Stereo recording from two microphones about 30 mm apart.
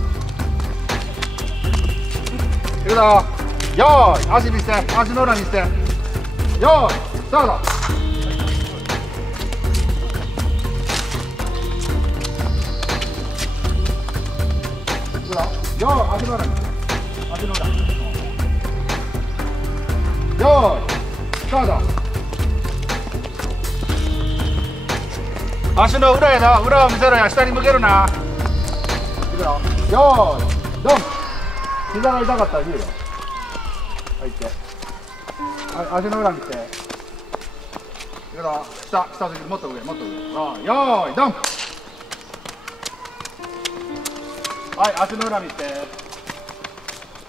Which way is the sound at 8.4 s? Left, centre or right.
Centre.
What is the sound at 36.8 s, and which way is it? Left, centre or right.
Walk, left.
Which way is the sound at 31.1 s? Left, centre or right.
Centre.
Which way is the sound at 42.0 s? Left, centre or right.
Centre.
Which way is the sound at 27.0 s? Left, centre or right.
Right.